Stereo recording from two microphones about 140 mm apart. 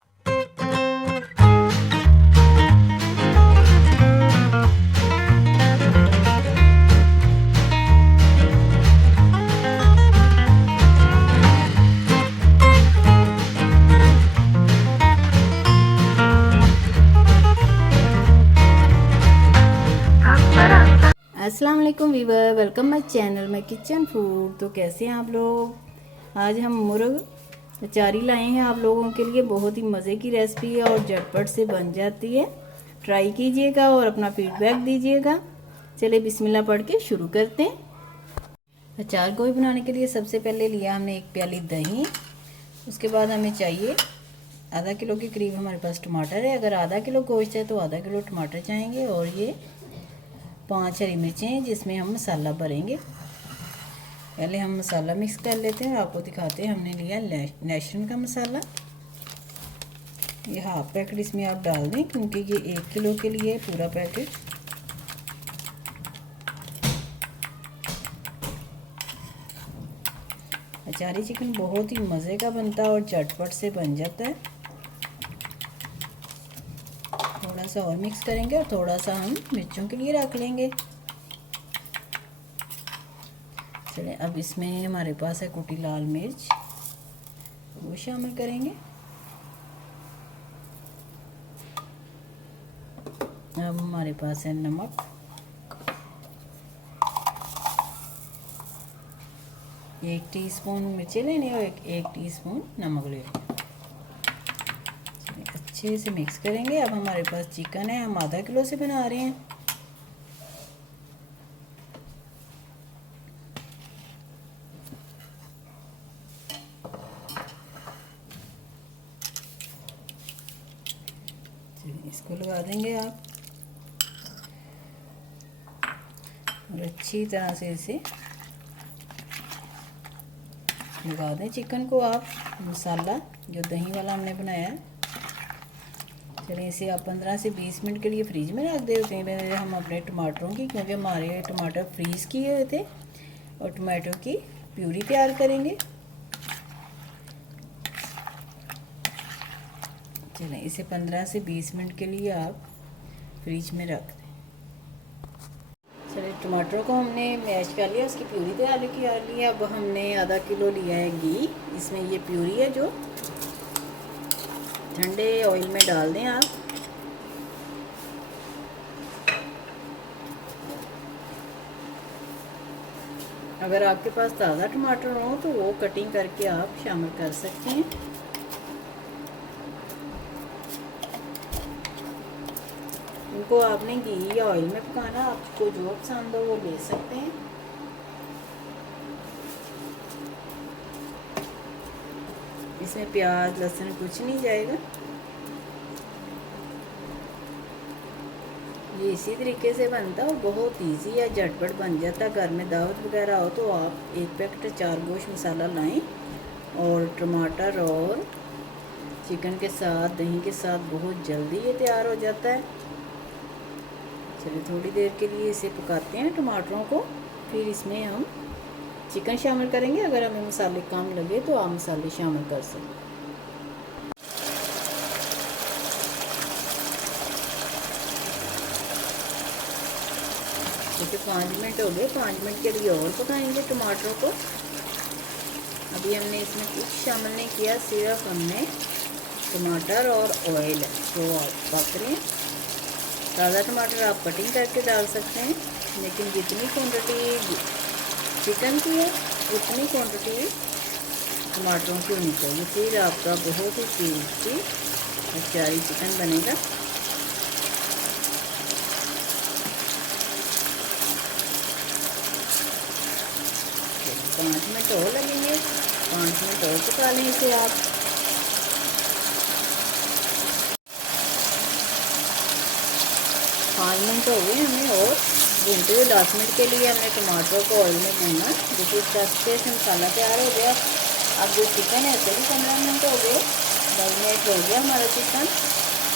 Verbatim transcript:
अस्सलाम वालेकुम Weaver, welcome my channel my kitchen food. तो कैसे हैं आप लोग। आज हम मुर्ग अचारी लाए हैं आप लोगों के लिए। बहुत ही मज़े की रेसिपी है और झटपट से बन जाती है। ट्राई कीजिएगा और अपना फीडबैक दीजिएगा। चलिए बिस्मिल्लाह पढ़ के शुरू करते हैं। अचार गोभी बनाने के लिए सबसे पहले लिया हमने एक प्याली दही। उसके बाद हमें चाहिए आधा किलो के करीब हमारे पास टमाटर है। अगर आधा किलो गोश्त है तो आधा किलो टमाटर चाहिए। और ये पांच हरी मिर्चें हैं जिसमें हम मसाला भरेंगे। पहले हम मसाला मिक्स कर लेते हैं। आपको दिखाते हैं। हमने लिया लहसुन का मसाला, ये हाफ पैकेट इसमें आप डाल दें क्योंकि ये एक किलो के लिए पूरा पैकेट। अचारी चिकन बहुत ही मज़े का बनता है और झटपट से बन जाता है। थोड़ा सा और मिक्स करेंगे और थोड़ा सा हम मिर्चों के लिए रख लेंगे। चलिए अब इसमें हमारे पास है कुटी लाल मिर्च, वो शामिल करेंगे। अब हमारे पास है नमक, एक टीस्पून मिर्ची लेने और एक, एक टीस्पून नमक लेंगे। अच्छे से मिक्स करेंगे। अब हमारे पास चिकन है, हम आधा किलो से बना रहे हैं। इसको लगा देंगे आप और अच्छी तरह से इसे लगा दें चिकन को आप। मसाला जो दही वाला हमने बनाया है, चलिए इसे आप पंद्रह से बीस मिनट के लिए फ्रीज में रख देते हैं हम अपने टमाटरों की, क्योंकि हमारे टमाटर फ्रीज़ किए हुए थे और टमाटो की प्यूरी तैयार करेंगे। चलिए इसे पंद्रह से बीस मिनट के लिए आप फ्रीज में रख दें। चलिए टमाटरों को हमने मैश कर लिया, उसकी प्यूरी तैयार कर लिया। अब हमने आधा किलो लिया है घी, इसमें ये प्यूरी है जो ठंडे ऑयल में डाल दें आप। अगर आपके पास ताज़ा टमाटर हो तो वो कटिंग करके आप शामिल कर सकते हैं। इनको आपने घी या ऑयल में पकाना, आपको जो पसंद हो वो ले सकते हैं। इसमें प्याज लहसुन कुछ नहीं जाएगा। ये इसी तरीके से बनता है और बहुत इजी है, झटपट बन जाता है। घर में दावत वगैरह हो तो आप एक पैकेट चार गोश्त मसाला लाएं और टमाटर और चिकन के साथ दही के साथ बहुत जल्दी ये तैयार हो जाता है। चलिए थोड़ी देर के लिए इसे पकाते हैं टमाटरों को, फिर इसमें हम चिकन शामिल करेंगे। अगर हमें मसाले कम लगे तो आप मसाले शामिल कर सकते। जैसे पाँच मिनट हो गए, पाँच मिनट के लिए और पकाएंगे टमाटरों को। अभी हमने इसमें कुछ शामिल नहीं किया, सिर्फ हमने टमाटर और ऑयल जो पक रहे हैं। ताज़ा टमाटर आप कटिंग करके डाल सकते हैं, लेकिन जितनी क्वांटिटी चिकन की है उतनी क्वांटिटी टमाटरों की होनी चाहिए, फिर आपका बहुत ही टेस्टी अचारी चिकन बनेगा। पाँच मिनट और लगेंगे, पाँच मिनट और पका लें इसे आप। पाँच मिनट हो गए हमें और भूनते हुए। दस मिनट के लिए हमने टमाटरों को ऑयल में भूना, देखिए इसका अच्छे से मसाला तैयार हो गया। अब जो चिकन है चलिए पंद्रह मिनट हो गए, दस मिनट हो गया हमारा चिकन।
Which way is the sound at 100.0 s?
90° right.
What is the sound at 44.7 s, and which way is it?
Speech, 80° right.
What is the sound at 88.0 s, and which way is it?
Speech, 90° right.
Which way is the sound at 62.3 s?
15° right (ahead or behind).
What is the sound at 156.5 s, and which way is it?
Speech, 60° right (ahead or behind).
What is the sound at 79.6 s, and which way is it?
Speech, 90° right.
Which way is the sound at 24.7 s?
75° right (ahead or behind).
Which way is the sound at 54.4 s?
90° right.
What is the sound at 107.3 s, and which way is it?
Speech, 85° right.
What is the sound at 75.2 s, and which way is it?
Typing, 15° right (ahead or behind).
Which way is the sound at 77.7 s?
90° right.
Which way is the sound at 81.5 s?
20° right (ahead or behind).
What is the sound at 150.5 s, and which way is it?
A woman's voice, 75° right (ahead or behind).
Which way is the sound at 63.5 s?
90° right.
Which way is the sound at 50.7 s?
75° right (ahead or behind).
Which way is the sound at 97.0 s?
40° right (ahead or behind).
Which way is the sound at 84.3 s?
60° right (ahead or behind).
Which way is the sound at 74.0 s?
15° right (ahead or behind).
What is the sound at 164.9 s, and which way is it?
Speech, 90° right.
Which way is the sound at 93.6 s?
50° right (ahead or behind).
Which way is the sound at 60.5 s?
90° right.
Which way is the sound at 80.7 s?
15° right (ahead or behind).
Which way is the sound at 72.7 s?
85° right.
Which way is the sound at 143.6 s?
70° right (ahead or behind).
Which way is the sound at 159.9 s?
60° right (ahead or behind).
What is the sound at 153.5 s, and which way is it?
Speech, 90° right.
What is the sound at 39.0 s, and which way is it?
Speech, 45° right (ahead or behind).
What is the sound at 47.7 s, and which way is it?
Speech, 60° right (ahead or behind).